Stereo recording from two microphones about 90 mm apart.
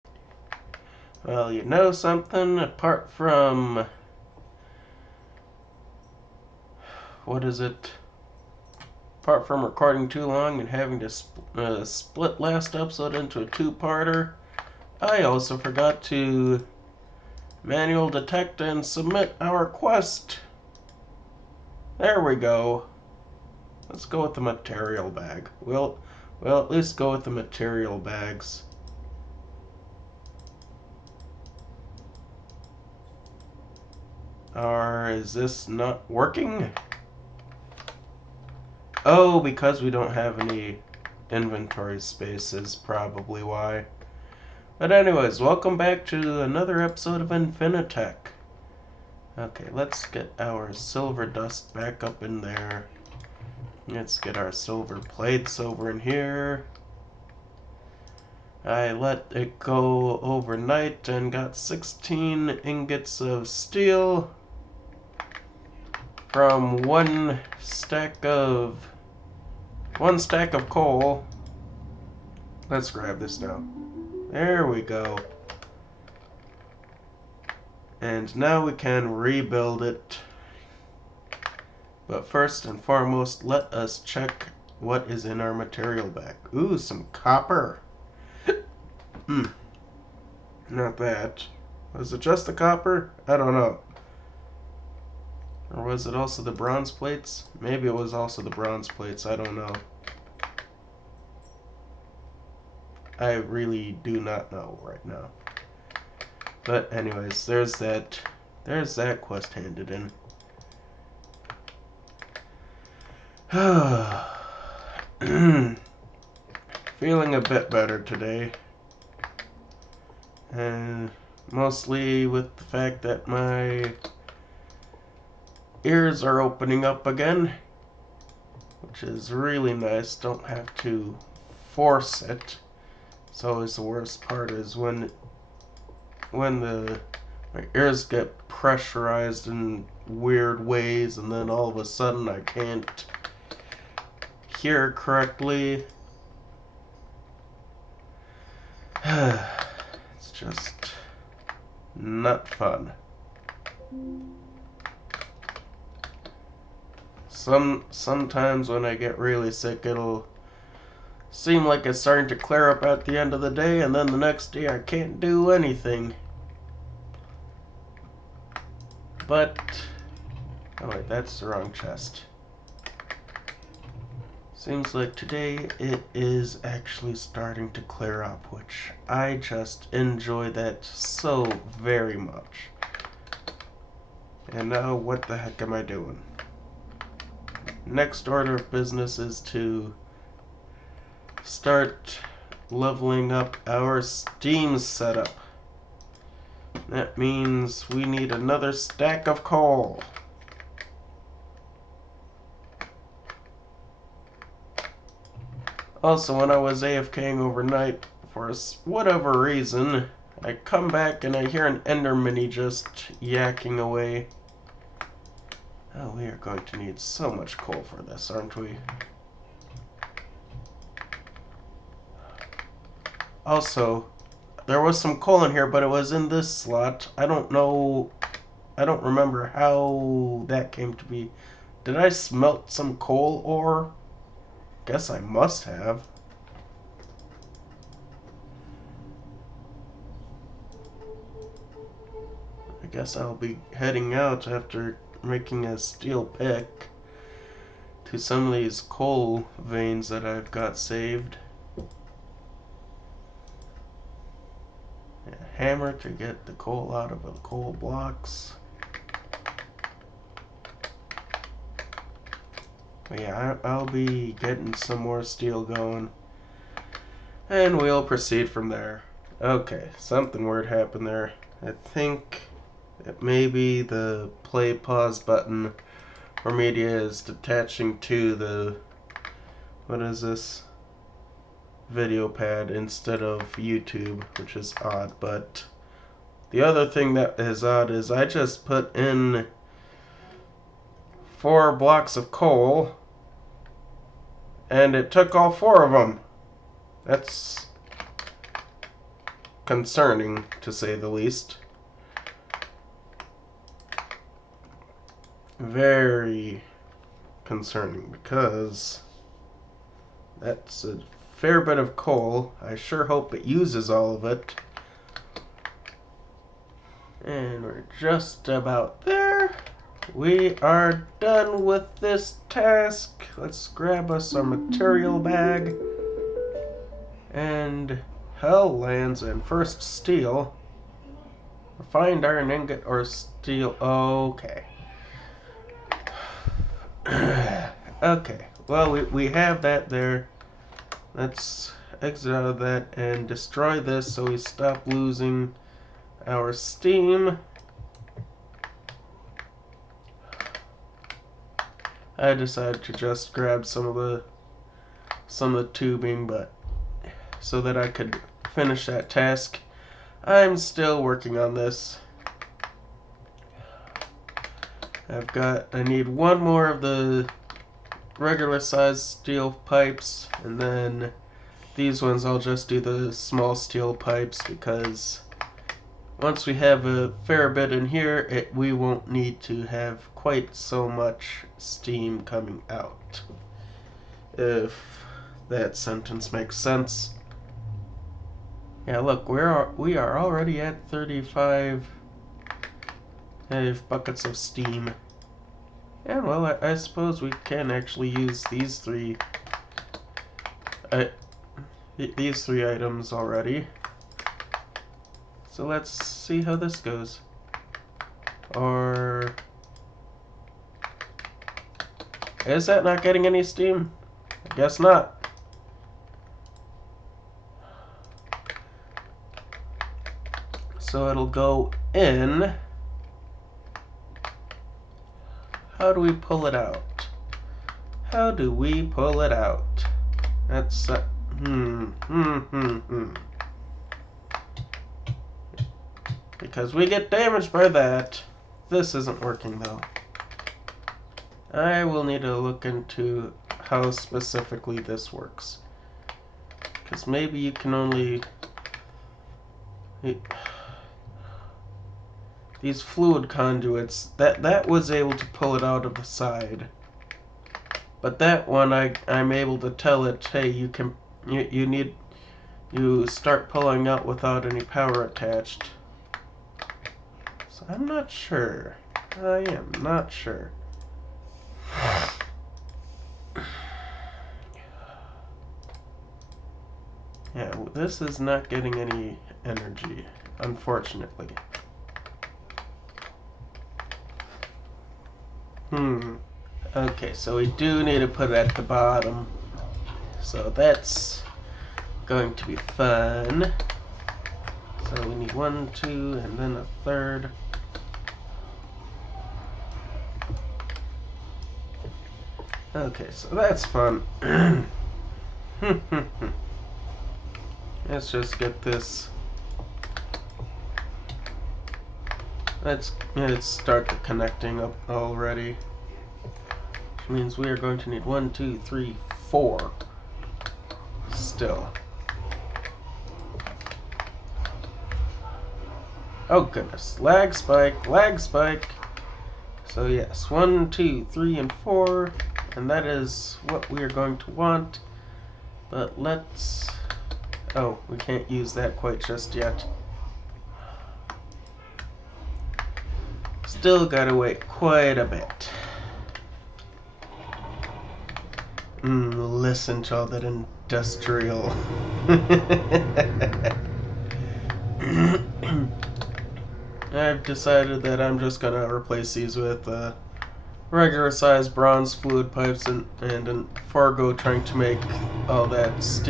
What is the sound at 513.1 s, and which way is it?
Speech, 5° left (ahead or behind).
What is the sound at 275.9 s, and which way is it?
Tick-tock, centre (ahead or behind).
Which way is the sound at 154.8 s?
15° left (ahead or behind).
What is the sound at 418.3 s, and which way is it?
Computer keyboard, 15° left (ahead or behind).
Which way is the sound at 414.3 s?
15° left (ahead or behind).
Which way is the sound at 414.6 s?
5° left (ahead or behind).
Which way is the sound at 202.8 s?
15° left (ahead or behind).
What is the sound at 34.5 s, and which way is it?
Speech, 5° left (ahead or behind).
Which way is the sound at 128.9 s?
5° left (ahead or behind).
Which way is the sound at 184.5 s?
15° left (ahead or behind).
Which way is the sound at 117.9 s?
Centre (ahead or behind).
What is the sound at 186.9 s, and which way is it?
Typing, 15° left (ahead or behind).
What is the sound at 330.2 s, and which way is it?
Speech, 5° left (ahead or behind).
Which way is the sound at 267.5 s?
5° left (ahead or behind).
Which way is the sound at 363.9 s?
15° left (ahead or behind).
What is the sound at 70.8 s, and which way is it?
Clicking, 5° left (ahead or behind).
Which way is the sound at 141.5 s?
5° left (ahead or behind).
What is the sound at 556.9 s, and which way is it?
Speech, centre (ahead or behind).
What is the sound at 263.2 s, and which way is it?
Speech, centre (ahead or behind).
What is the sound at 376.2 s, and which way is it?
Speech, 5° left (ahead or behind).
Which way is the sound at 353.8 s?
5° left (ahead or behind).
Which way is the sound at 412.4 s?
5° left (ahead or behind).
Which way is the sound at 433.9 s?
15° left (ahead or behind).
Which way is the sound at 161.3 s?
5° left (ahead or behind).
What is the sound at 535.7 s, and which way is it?
Computer keyboard, 5° left (ahead or behind).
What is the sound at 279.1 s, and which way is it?
Computer keyboard, 15° left (ahead or behind).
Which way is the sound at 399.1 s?
15° left (ahead or behind).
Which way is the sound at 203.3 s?
15° left (ahead or behind).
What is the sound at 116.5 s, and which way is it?
Typing, 15° left (ahead or behind).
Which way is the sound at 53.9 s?
5° left (ahead or behind).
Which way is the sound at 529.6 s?
5° left (ahead or behind).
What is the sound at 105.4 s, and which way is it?
Typing, 15° left (ahead or behind).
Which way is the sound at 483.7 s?
15° left (ahead or behind).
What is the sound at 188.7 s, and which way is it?
Speech, 5° left (ahead or behind).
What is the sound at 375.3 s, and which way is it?
Computer keyboard, 15° left (ahead or behind).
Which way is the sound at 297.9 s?
15° left (ahead or behind).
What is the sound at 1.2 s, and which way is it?
Speech, 5° left (ahead or behind).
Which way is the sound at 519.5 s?
10° left (ahead or behind).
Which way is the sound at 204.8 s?
15° left (ahead or behind).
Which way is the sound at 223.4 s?
5° left (ahead or behind).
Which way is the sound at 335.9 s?
10° left (ahead or behind).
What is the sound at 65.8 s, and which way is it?
Typing, 15° left (ahead or behind).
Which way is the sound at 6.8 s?
Centre (ahead or behind).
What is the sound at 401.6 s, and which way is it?
Speech, 5° left (ahead or behind).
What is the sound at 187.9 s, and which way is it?
Speech, 5° left (ahead or behind).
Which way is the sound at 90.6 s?
5° left (ahead or behind).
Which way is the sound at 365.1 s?
10° left (ahead or behind).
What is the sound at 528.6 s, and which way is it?
Typing, 15° left (ahead or behind).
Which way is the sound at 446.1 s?
10° left (ahead or behind).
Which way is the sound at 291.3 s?
5° left (ahead or behind).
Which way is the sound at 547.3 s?
15° left (ahead or behind).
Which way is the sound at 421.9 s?
5° left (ahead or behind).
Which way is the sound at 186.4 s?
15° left (ahead or behind).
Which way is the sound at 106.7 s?
5° left (ahead or behind).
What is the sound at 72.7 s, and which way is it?
Speech, 5° left (ahead or behind).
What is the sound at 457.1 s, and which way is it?
Computer keyboard, 15° left (ahead or behind).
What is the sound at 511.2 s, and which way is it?
Computer keyboard, 15° left (ahead or behind).